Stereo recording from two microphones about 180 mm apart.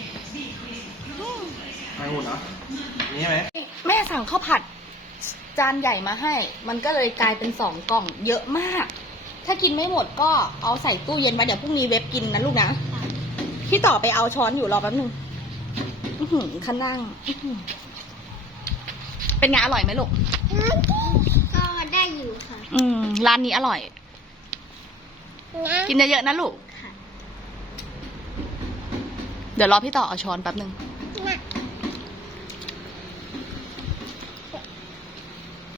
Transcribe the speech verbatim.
ไม่หุ่นเหรอนี่ไหมแม่สั่งข้าวผัดจานใหญ่มาให้มันก็เลยกลายเป็นสองกล่องเยอะมากถ้ากินไม่หมดก็เอาใส่ตู้เย็นไว้เดี๋ยวพรุ่งนี้เว็บกินนะลูกนะพี่ต่อไปเอาช้อนอยู่รอแป๊บนึงข้านั่งเป็นไงอร่อยไหมลูกก็ได้อยู่ค่ะอืมร้านนี้อร่อยกินเยอะๆนะลูกเดี๋ยวรอพี่ต่อเอาช้อนแป๊บนึง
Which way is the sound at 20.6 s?
15° right (ahead or behind).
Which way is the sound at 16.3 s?
20° left (ahead or behind).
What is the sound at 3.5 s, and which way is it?
A woman's voice, 10° left (ahead or behind).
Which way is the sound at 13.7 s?
10° left (ahead or behind).